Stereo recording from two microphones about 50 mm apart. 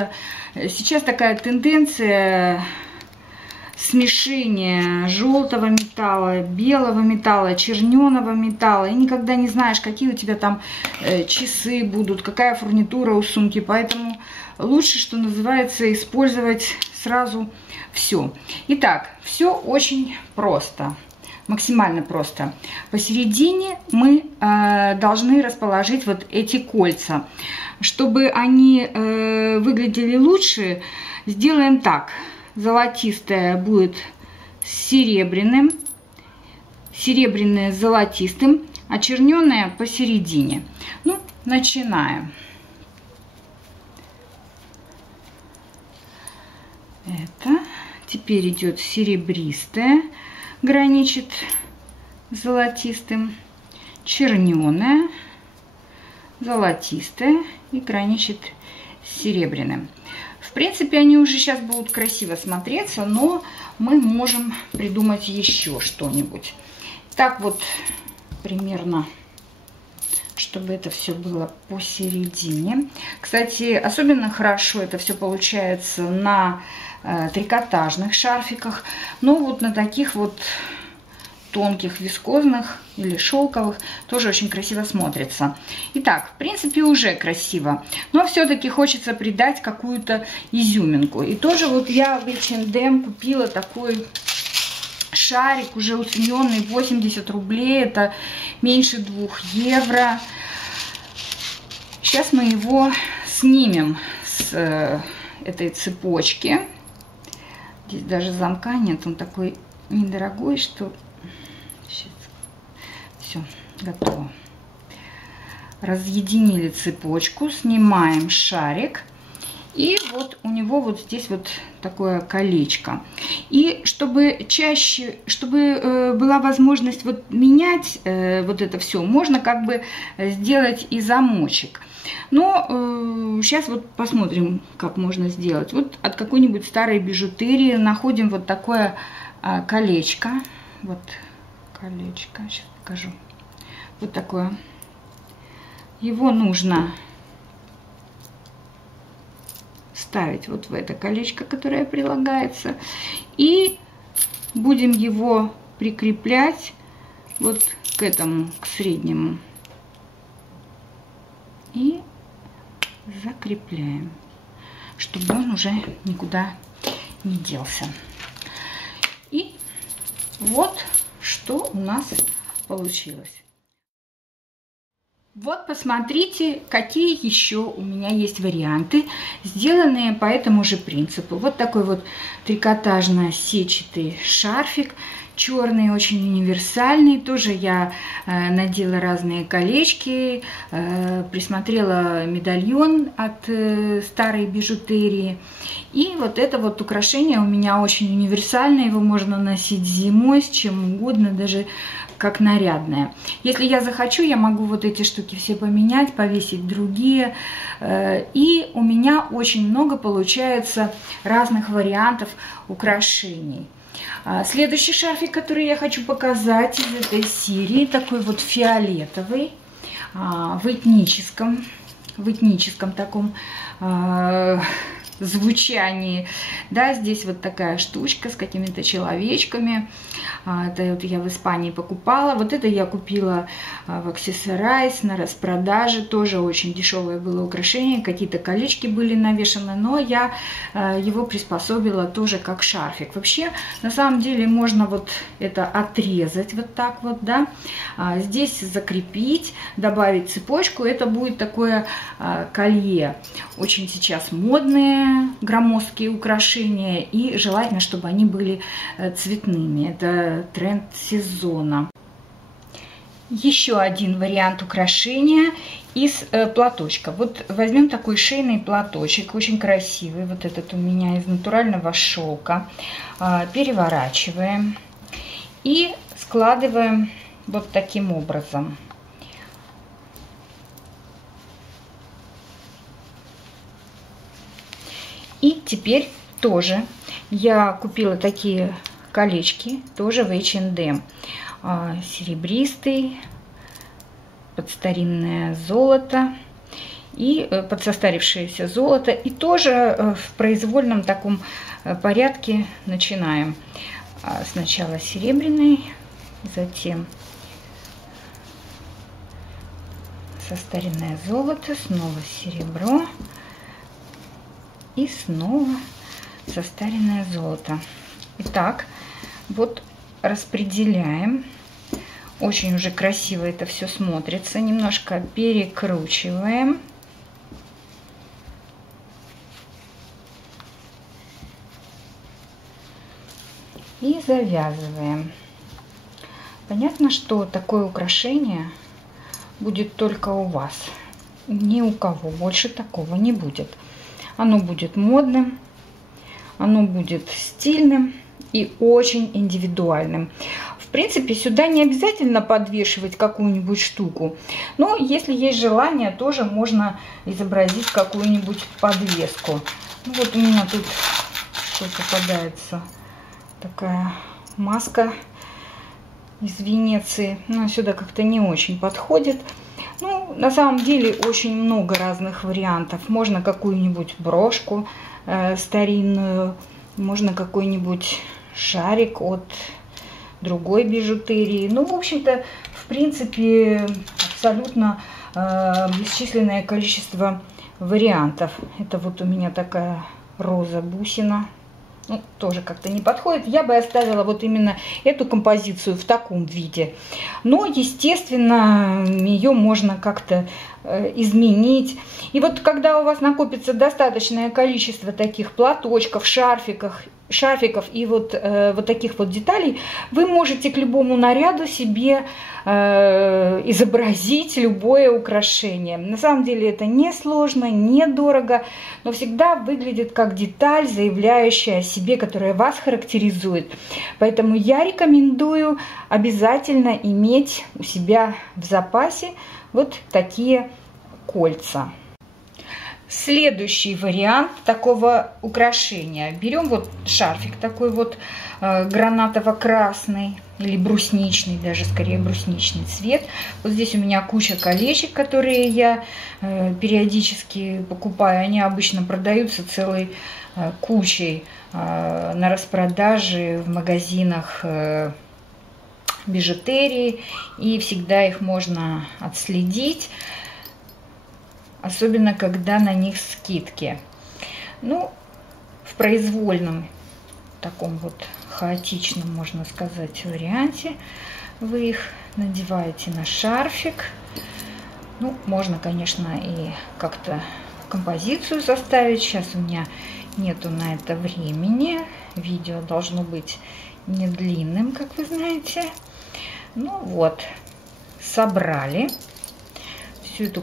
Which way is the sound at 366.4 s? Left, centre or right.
Right.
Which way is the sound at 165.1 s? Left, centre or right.
Centre.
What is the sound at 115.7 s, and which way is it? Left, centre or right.
Speech, right.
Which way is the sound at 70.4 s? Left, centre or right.
Right.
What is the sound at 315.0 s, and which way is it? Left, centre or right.
Speech, right.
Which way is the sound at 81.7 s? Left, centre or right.
Right.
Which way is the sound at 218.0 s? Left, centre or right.
Right.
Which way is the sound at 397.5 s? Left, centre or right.
Right.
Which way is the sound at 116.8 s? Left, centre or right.
Right.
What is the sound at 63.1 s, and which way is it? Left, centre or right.
Speech, centre.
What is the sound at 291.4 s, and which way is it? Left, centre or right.
Speech, centre.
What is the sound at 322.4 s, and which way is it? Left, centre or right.
Speech, right.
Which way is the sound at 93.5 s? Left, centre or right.
Right.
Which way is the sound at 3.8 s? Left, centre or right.
Right.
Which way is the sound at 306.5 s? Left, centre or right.
Right.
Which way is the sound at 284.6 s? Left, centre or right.
Centre.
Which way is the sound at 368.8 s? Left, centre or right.
Right.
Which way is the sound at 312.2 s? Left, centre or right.
Right.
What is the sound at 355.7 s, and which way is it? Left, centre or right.
Speech, centre.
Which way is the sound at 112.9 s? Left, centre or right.
Right.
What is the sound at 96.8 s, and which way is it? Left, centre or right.
Speech, right.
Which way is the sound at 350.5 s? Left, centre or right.
Right.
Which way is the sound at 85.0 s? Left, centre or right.
Centre.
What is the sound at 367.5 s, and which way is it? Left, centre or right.
Speech, right.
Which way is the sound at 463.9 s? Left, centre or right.
Right.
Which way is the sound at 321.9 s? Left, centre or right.
Centre.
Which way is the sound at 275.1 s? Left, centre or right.
Centre.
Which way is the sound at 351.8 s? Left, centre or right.
Right.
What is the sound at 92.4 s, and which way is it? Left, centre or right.
Speech, right.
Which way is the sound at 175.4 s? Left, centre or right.
Right.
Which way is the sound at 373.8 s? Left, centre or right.
Right.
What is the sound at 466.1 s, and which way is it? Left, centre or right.
Speech, right.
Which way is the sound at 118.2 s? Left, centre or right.
Right.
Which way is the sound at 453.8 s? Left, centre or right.
Right.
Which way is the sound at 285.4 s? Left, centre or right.
Centre.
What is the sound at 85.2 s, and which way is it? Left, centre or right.
Speech, right.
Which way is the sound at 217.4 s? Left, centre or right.
Right.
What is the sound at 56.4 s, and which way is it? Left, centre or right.
Speech, right.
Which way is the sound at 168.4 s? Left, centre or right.
Right.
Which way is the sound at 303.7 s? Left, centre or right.
Centre.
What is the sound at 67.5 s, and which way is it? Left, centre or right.
Speech, right.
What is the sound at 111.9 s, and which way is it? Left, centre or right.
Dog, right.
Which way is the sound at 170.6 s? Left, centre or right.
Right.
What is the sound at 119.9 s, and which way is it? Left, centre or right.
Speech, centre.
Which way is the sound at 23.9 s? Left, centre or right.
Right.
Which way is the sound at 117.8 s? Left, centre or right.
Centre.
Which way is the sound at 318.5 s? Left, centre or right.
Centre.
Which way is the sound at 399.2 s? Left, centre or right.
Right.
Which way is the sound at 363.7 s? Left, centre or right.
Right.